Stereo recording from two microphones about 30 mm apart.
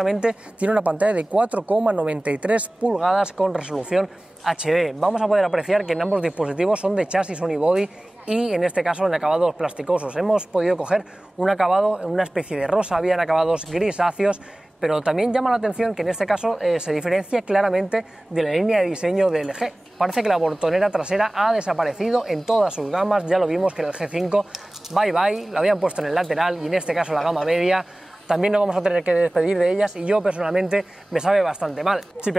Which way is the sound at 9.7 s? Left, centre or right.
Right.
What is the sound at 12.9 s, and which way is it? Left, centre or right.
A man's voice, centre.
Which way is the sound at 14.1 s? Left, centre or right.
Right.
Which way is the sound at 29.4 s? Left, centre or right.
Right.